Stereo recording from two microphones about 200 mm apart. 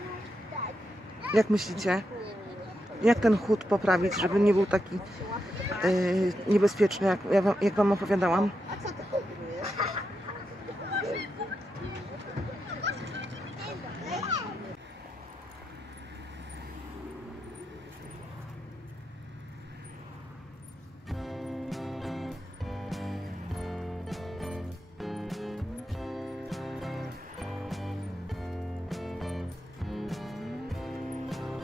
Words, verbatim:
Jak myślicie? Jak ten chód poprawić, żeby nie był taki yy, niebezpieczny, jak, jak, wam, jak wam opowiadałam?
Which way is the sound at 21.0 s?
Centre (ahead or behind).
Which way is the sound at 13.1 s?
65° right (ahead or behind).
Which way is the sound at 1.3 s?
Centre (ahead or behind).